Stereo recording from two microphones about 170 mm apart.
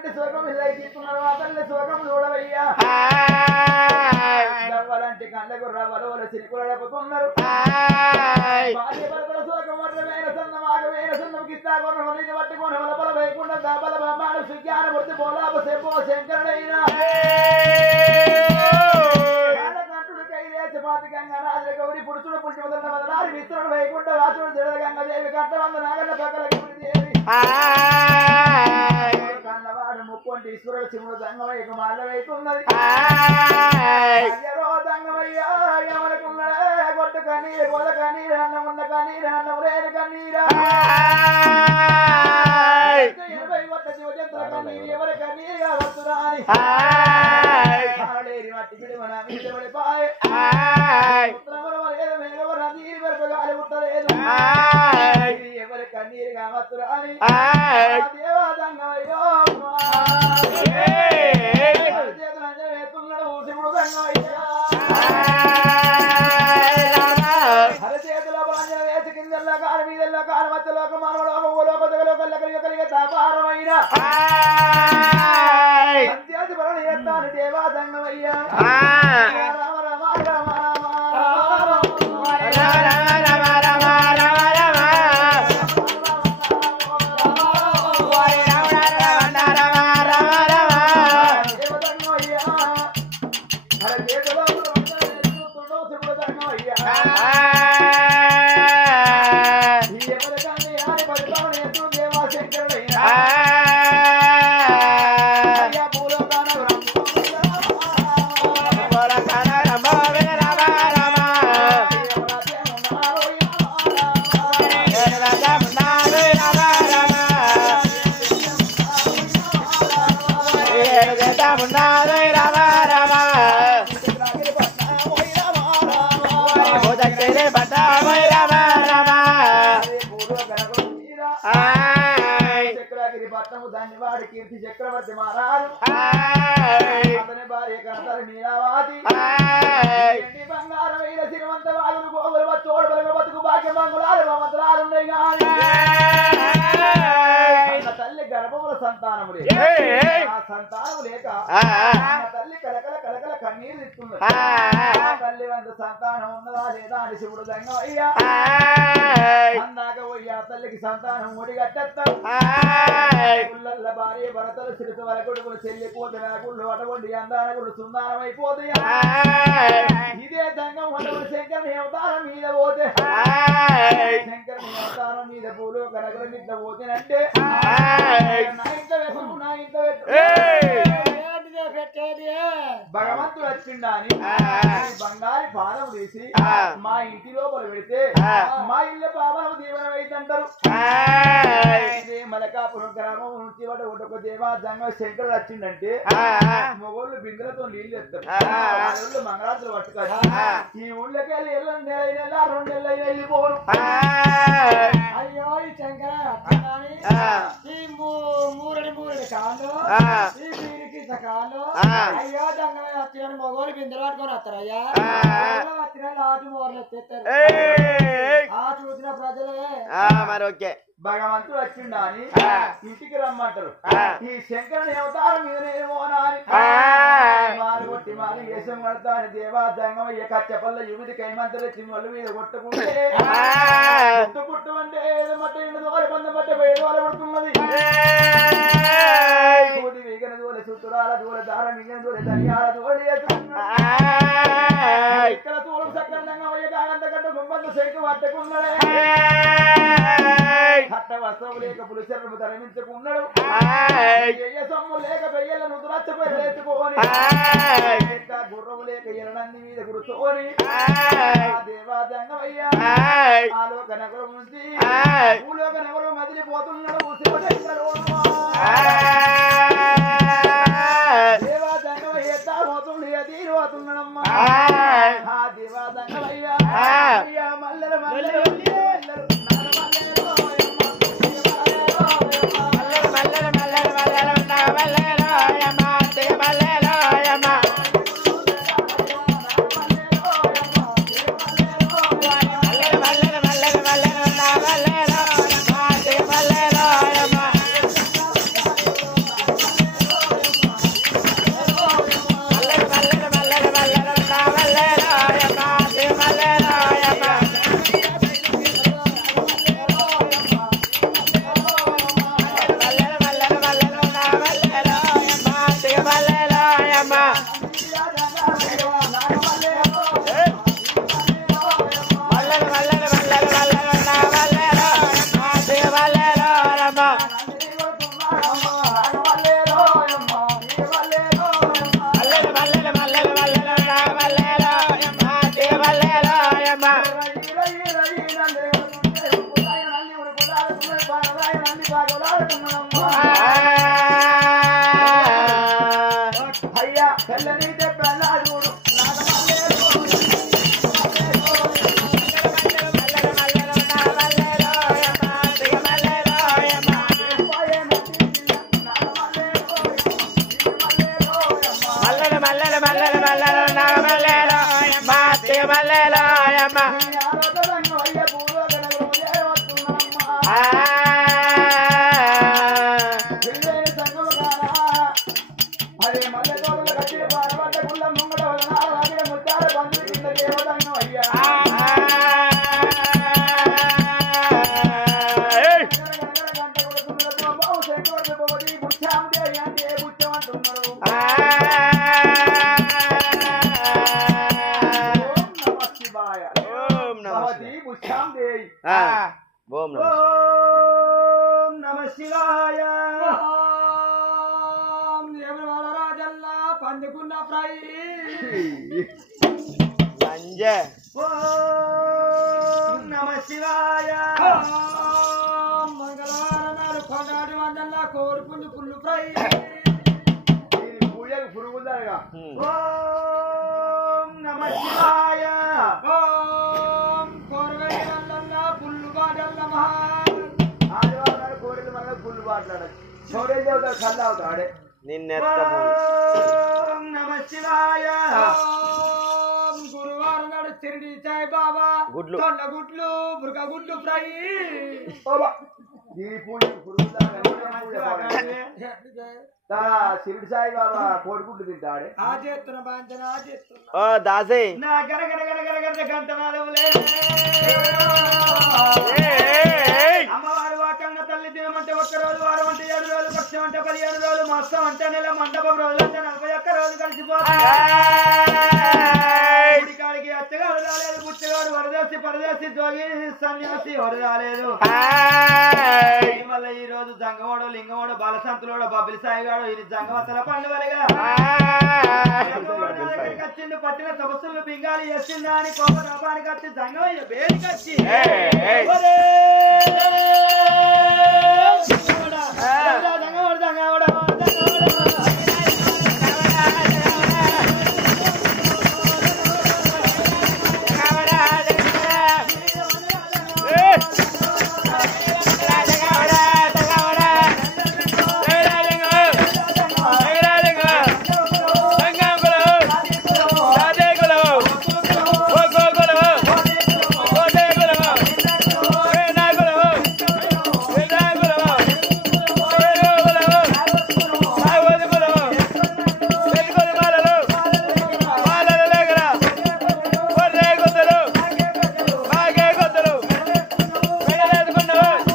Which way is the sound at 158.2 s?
Centre (ahead or behind).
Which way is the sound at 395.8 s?
20° right (ahead or behind).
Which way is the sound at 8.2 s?
Centre (ahead or behind).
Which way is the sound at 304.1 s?
35° right (ahead or behind).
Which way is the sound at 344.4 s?
40° right (ahead or behind).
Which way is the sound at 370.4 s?
15° right (ahead or behind).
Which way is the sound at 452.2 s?
60° right (ahead or behind).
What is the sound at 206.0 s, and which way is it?
Speech, 40° right (ahead or behind).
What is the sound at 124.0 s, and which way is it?
Music, 40° right (ahead or behind).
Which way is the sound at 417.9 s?
65° right (ahead or behind).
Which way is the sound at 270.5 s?
Centre (ahead or behind).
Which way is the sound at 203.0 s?
45° right (ahead or behind).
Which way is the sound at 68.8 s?
20° right (ahead or behind).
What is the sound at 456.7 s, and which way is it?
Speech, 40° right (ahead or behind).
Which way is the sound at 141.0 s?
20° right (ahead or behind).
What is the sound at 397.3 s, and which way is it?
Speech, 25° right (ahead or behind).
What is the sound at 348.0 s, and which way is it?
Music, 15° right (ahead or behind).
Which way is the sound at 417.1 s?
75° right (ahead or behind).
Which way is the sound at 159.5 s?
25° right (ahead or behind).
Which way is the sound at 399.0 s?
15° right (ahead or behind).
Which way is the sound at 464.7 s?
65° right (ahead or behind).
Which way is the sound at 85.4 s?
40° right (ahead or behind).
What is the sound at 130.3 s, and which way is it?
Music, 40° right (ahead or behind).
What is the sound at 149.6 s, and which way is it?
Music, 5° left (ahead or behind).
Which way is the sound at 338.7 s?
35° right (ahead or behind).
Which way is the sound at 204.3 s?
5° left (ahead or behind).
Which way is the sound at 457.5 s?
15° right (ahead or behind).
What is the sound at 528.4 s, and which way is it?
Music, centre (ahead or behind).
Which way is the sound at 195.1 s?
25° right (ahead or behind).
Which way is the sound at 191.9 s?
25° right (ahead or behind).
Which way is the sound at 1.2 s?
35° right (ahead or behind).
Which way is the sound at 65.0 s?
15° right (ahead or behind).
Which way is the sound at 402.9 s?
60° right (ahead or behind).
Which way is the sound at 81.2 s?
35° right (ahead or behind).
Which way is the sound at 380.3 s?
35° right (ahead or behind).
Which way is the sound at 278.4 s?
45° right (ahead or behind).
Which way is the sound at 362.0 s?
10° right (ahead or behind).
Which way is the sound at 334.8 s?
35° right (ahead or behind).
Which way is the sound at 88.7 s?
20° right (ahead or behind).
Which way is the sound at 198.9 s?
25° right (ahead or behind).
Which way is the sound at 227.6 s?
25° right (ahead or behind).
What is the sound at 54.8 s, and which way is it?
Music, centre (ahead or behind).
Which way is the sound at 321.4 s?
40° right (ahead or behind).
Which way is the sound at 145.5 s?
15° right (ahead or behind).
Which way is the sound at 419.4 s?
40° right (ahead or behind).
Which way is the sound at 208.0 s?
40° right (ahead or behind).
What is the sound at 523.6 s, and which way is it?
Music, 30° right (ahead or behind).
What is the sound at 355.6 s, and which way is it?
Music, 35° right (ahead or behind).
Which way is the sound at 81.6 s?
35° right (ahead or behind).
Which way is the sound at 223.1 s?
25° right (ahead or behind).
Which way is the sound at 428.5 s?
60° right (ahead or behind).